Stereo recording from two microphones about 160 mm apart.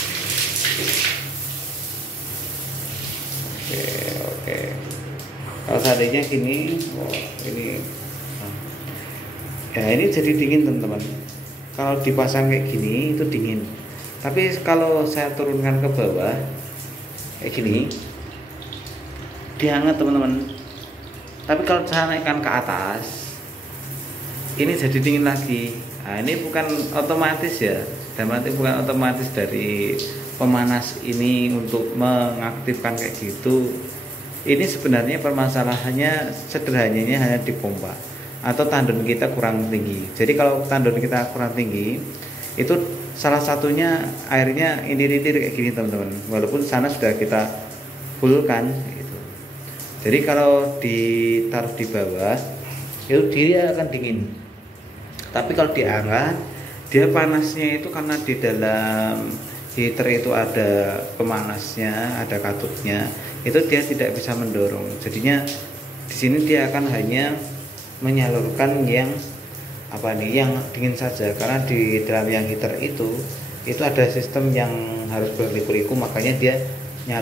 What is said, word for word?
Oke, oke. Kalau seandainya gini, oh, ini, ya ini jadi dingin teman-teman. Kalau dipasang kayak gini itu dingin. Tapi kalau saya turunkan ke bawah kayak gini, dia hangat teman-teman. Tapi kalau saya naikkan ke atas, ini jadi dingin lagi. Nah, ini bukan otomatis ya. Dan nanti bukan otomatis dari pemanas ini untuk mengaktifkan kayak gitu. Ini sebenarnya permasalahannya sederhananya hanya di pompa atau tandon kita kurang tinggi. Jadi kalau tandon kita kurang tinggi, itu salah satunya airnya indir-indir kayak gini teman-teman. Walaupun sana sudah kita fullkan gitu. Jadi kalau ditaruh di bawah, itu dia akan dingin. Tapi kalau diangkat, dia panasnya itu karena di dalam heater itu ada pemanasnya, ada katutnya, itu dia tidak bisa mendorong. Jadinya di sini dia akan hanya menyalurkan yang apa nih, yang dingin saja. Karena di dalam yang heater itu itu ada sistem yang harus berliku-liku, makanya dia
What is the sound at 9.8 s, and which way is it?
Speech, 20° left (ahead or behind).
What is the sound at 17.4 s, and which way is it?
Speech, 20° left (ahead or behind).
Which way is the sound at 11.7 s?
20° left (ahead or behind).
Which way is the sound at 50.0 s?
10° left (ahead or behind).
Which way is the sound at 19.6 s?
5° left (ahead or behind).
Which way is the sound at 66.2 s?
15° left (ahead or behind).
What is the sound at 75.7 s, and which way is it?
A man's voice, 20° left (ahead or behind).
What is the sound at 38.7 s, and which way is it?
A man's voice, 15° left (ahead or behind).